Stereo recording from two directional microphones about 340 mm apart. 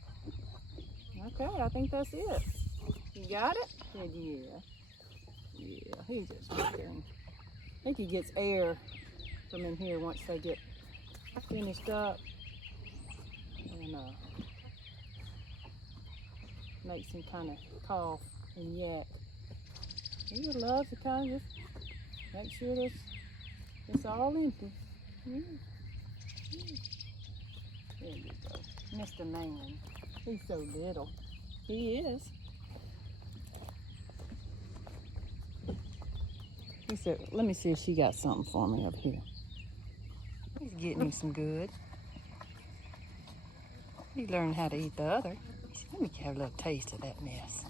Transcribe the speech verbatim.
Okay, I think that's it. You got it? Said yeah. Yeah, he's just looking. I think he gets air from in here once they get finished up. And uh, makes him kind of cough and yuck. He would love to kind of just make sure this it's all empty. Yeah. Yeah. There you go. Mister Man. He's so little. He is. He said, let me see if she got something for me up here. He's getting me some good. He learned how to eat the other. Let me have a little taste of that mess.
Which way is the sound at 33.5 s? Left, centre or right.
Right.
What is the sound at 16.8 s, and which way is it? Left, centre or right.
Speech, centre.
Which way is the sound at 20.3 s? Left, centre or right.
Centre.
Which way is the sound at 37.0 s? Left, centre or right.
Centre.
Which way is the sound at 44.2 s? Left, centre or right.
Centre.